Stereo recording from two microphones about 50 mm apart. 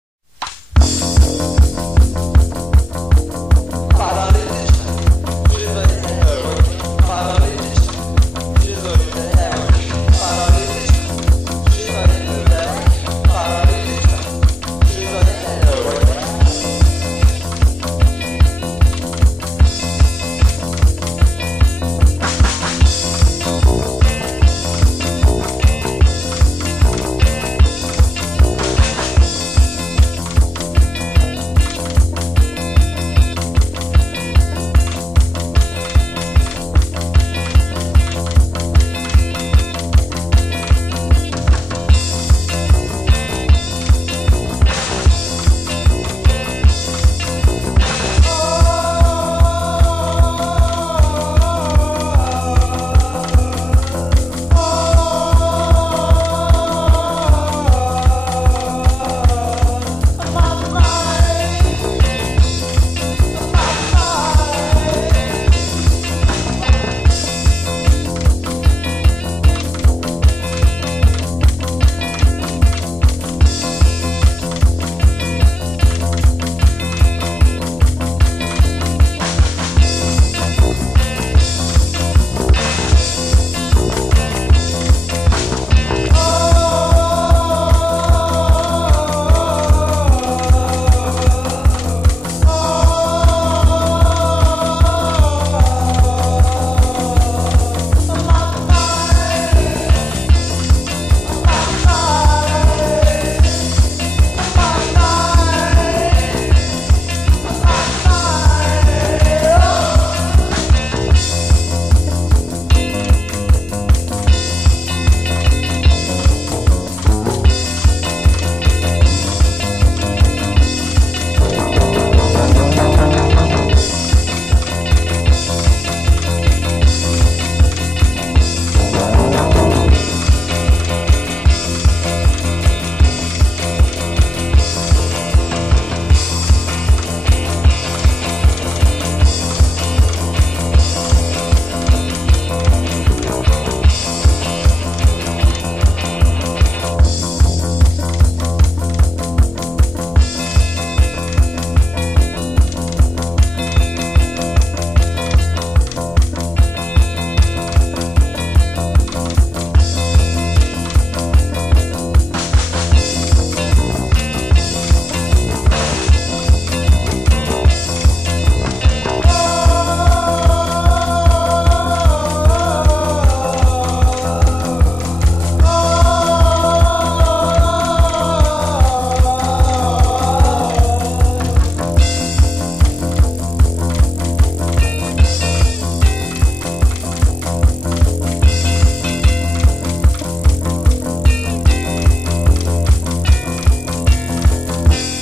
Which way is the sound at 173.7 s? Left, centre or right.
Left.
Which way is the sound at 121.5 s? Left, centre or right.
Left.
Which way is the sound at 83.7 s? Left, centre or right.
Left.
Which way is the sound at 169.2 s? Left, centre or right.
Left.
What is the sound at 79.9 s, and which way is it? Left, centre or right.
Music, centre.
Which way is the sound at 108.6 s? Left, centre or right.
Left.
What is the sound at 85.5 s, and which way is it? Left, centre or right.
Music, centre.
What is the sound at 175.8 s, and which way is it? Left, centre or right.
Music, centre.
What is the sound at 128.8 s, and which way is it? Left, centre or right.
Music, centre.